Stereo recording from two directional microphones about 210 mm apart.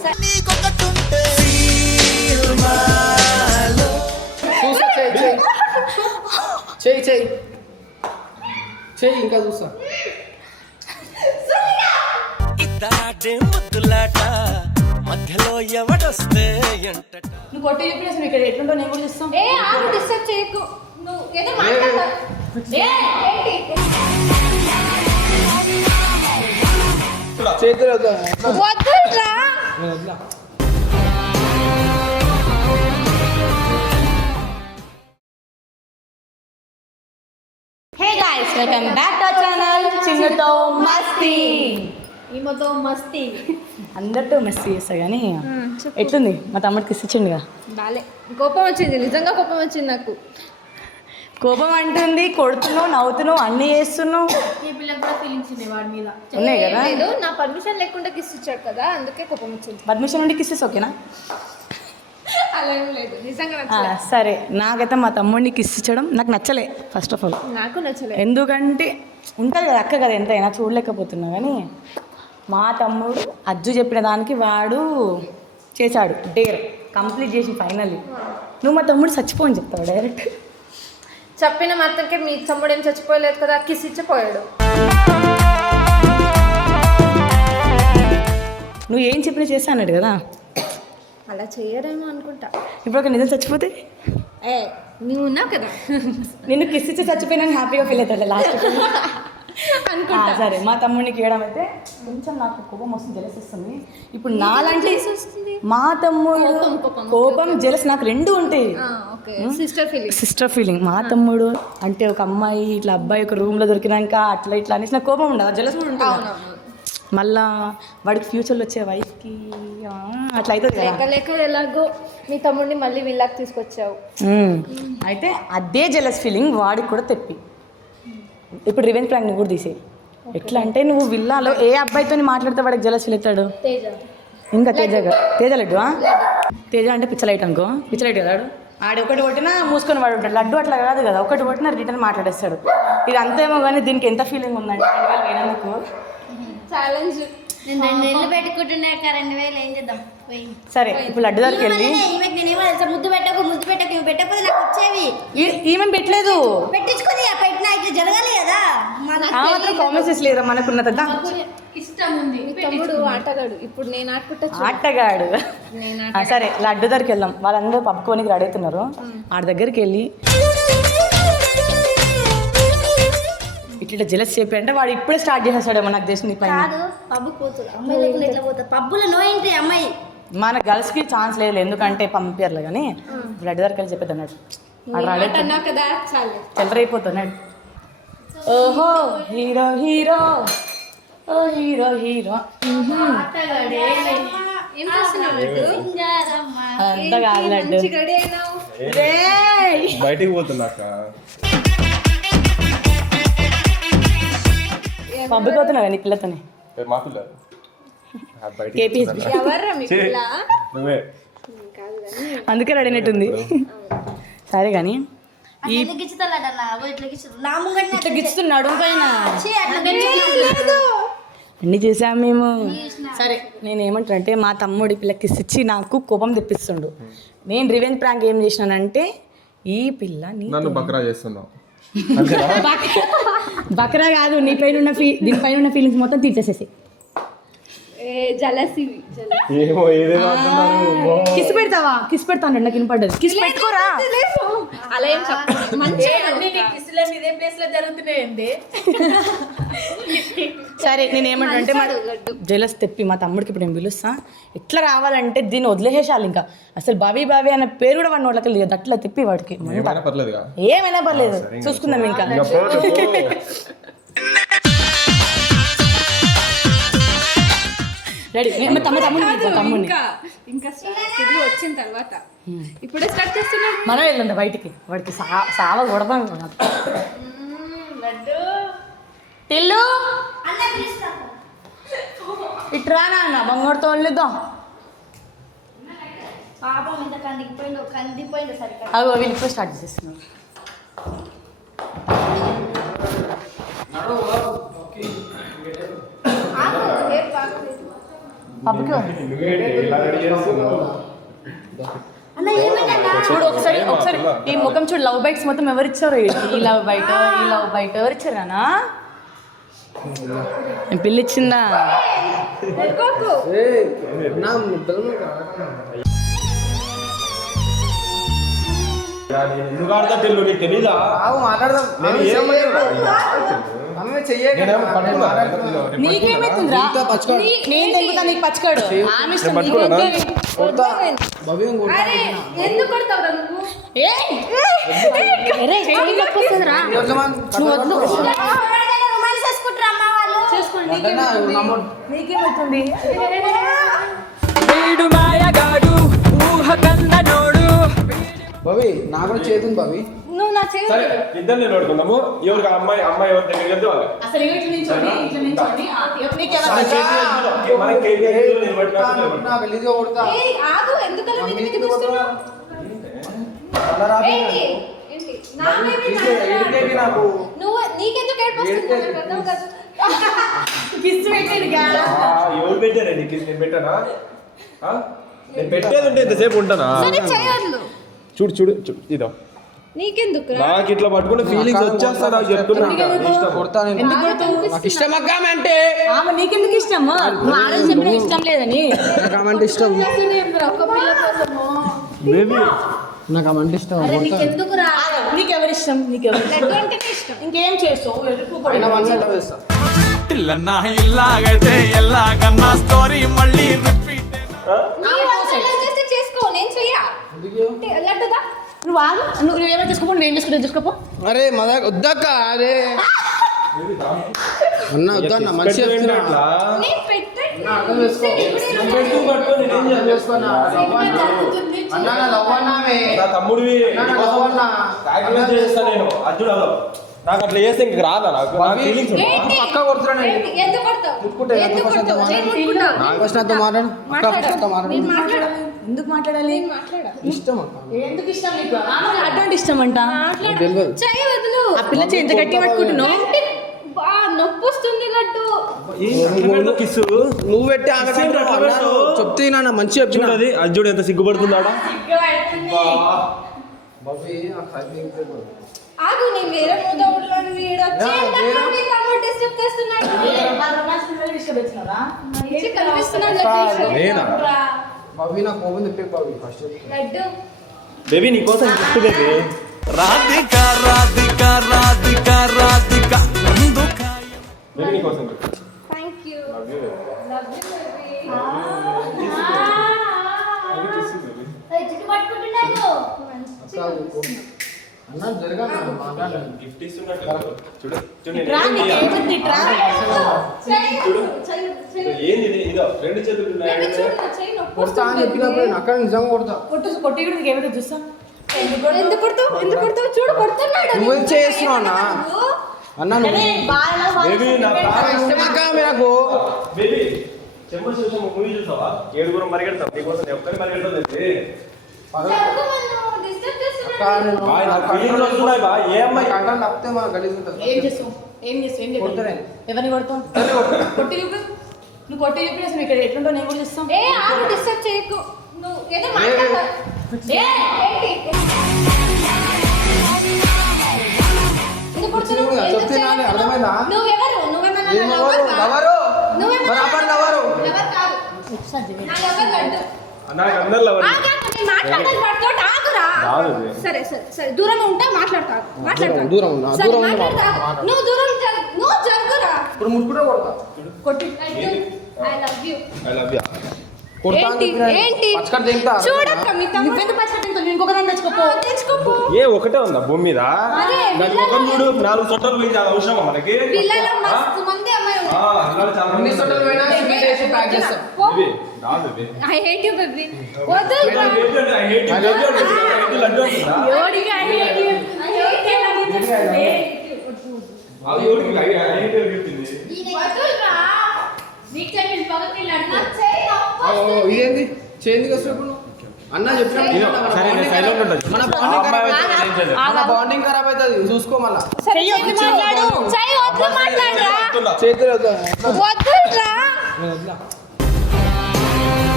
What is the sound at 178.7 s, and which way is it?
A woman's voice, 50° right (ahead or behind).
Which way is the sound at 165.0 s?
5° left (ahead or behind).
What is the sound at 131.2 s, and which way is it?
A woman's voice, 20° left (ahead or behind).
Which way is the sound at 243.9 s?
20° left (ahead or behind).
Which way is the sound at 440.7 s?
40° left (ahead or behind).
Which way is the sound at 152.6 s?
30° right (ahead or behind).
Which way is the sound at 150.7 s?
10° left (ahead or behind).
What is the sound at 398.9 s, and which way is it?
A woman's voice, 35° left (ahead or behind).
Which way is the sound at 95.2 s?
50° right (ahead or behind).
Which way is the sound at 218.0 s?
40° right (ahead or behind).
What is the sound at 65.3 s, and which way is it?
A woman's voice, 45° right (ahead or behind).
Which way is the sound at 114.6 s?
5° right (ahead or behind).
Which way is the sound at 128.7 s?
25° right (ahead or behind).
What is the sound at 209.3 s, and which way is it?
A woman's voice, 10° right (ahead or behind).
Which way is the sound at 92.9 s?
20° right (ahead or behind).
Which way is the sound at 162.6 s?
15° right (ahead or behind).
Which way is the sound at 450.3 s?
45° left (ahead or behind).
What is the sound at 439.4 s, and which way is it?
A woman's voice, 35° left (ahead or behind).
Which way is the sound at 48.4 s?
15° left (ahead or behind).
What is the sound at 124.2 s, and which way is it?
Speech, 30° right (ahead or behind).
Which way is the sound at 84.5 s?
Centre (ahead or behind).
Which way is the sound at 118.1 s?
20° left (ahead or behind).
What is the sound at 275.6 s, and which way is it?
Speech, 5° right (ahead or behind).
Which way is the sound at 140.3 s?
10° left (ahead or behind).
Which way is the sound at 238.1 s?
Centre (ahead or behind).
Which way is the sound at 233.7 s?
30° right (ahead or behind).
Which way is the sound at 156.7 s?
45° right (ahead or behind).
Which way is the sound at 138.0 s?
50° left (ahead or behind).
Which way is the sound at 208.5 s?
35° right (ahead or behind).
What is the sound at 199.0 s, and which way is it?
A woman's voice, 40° right (ahead or behind).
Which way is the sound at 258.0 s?
45° right (ahead or behind).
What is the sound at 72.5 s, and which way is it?
A woman's voice, 40° right (ahead or behind).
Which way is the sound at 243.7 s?
Centre (ahead or behind).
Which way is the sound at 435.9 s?
45° left (ahead or behind).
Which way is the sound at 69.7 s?
30° right (ahead or behind).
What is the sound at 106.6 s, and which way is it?
A woman's voice, 55° right (ahead or behind).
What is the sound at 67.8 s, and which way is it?
A woman's voice, 10° right (ahead or behind).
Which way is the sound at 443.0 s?
25° left (ahead or behind).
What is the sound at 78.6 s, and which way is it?
A woman's voice, 45° right (ahead or behind).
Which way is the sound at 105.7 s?
5° left (ahead or behind).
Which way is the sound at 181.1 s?
20° left (ahead or behind).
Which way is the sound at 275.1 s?
10° left (ahead or behind).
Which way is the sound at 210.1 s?
20° right (ahead or behind).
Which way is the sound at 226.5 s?
55° right (ahead or behind).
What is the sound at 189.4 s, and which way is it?
Music, 25° right (ahead or behind).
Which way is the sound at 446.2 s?
40° left (ahead or behind).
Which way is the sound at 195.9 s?
40° right (ahead or behind).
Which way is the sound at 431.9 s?
45° left (ahead or behind).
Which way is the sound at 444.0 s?
25° left (ahead or behind).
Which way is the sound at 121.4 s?
20° right (ahead or behind).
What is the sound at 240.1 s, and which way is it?
Speech, 30° right (ahead or behind).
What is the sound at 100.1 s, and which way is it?
A woman's voice, 25° right (ahead or behind).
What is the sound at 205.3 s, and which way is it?
A woman's voice, 35° right (ahead or behind).